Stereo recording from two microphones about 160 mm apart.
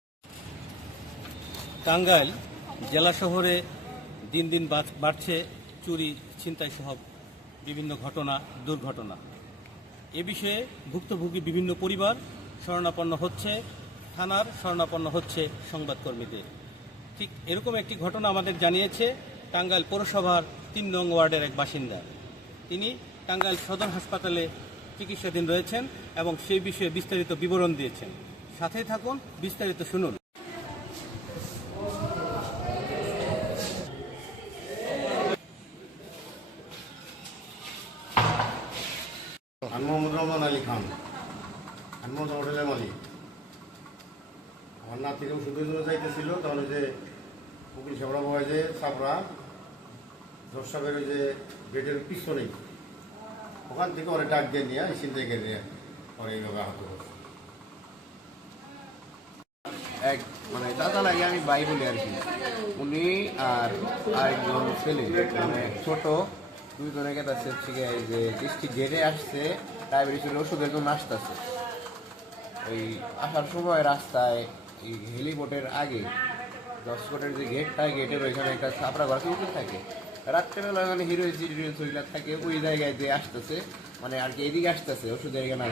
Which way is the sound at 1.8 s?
25° left (ahead or behind).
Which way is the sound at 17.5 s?
25° left (ahead or behind).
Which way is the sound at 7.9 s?
30° left (ahead or behind).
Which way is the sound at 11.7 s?
25° left (ahead or behind).